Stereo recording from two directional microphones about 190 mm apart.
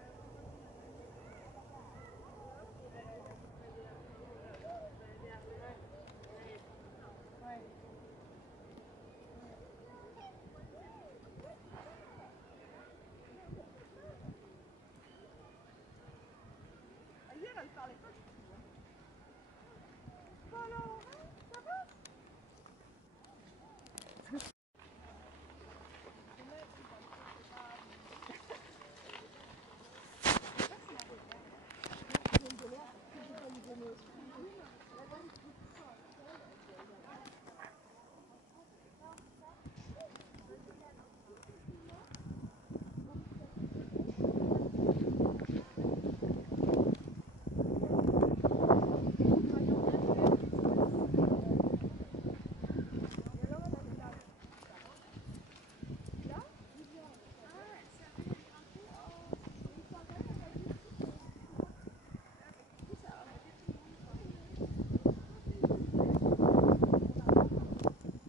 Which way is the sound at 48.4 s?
30° left (ahead or behind).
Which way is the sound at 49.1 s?
50° left (ahead or behind).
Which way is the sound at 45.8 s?
50° left (ahead or behind).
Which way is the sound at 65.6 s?
40° left (ahead or behind).